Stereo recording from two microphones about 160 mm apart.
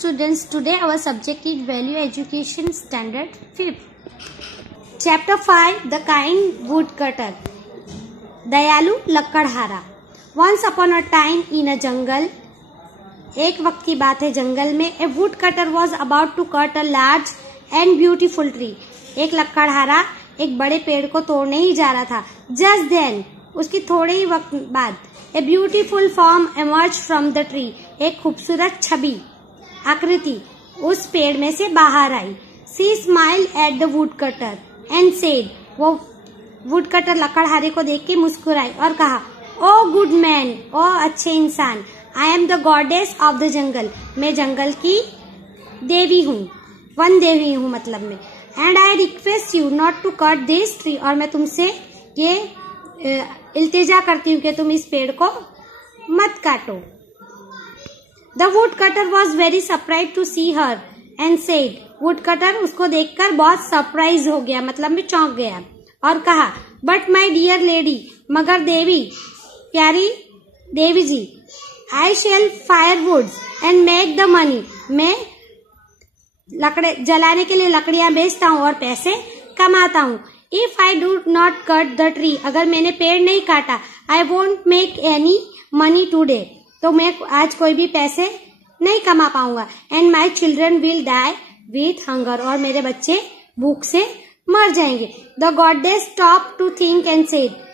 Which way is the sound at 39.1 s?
15° right (ahead or behind).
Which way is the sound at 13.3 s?
15° right (ahead or behind).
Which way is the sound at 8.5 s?
10° right (ahead or behind).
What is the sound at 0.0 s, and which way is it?
A woman's voice, 20° right (ahead or behind).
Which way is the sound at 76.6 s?
15° right (ahead or behind).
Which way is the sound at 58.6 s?
15° right (ahead or behind).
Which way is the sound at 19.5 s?
15° right (ahead or behind).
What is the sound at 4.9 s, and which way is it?
A woman's voice, 15° right (ahead or behind).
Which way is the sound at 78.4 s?
10° right (ahead or behind).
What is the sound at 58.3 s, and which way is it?
A child's voice, 15° right (ahead or behind).